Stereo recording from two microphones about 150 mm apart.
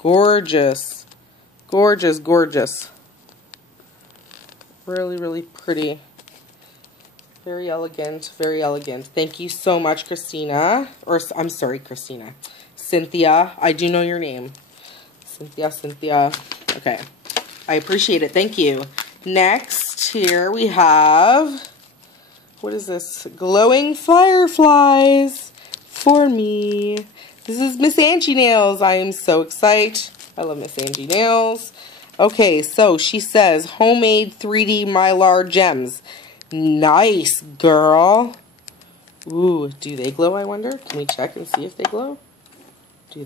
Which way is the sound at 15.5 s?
30° left (ahead or behind).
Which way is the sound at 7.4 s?
30° left (ahead or behind).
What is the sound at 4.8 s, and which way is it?
Speech, 20° left (ahead or behind).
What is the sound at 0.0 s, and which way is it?
Speech, 40° left (ahead or behind).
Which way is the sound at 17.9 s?
55° left (ahead or behind).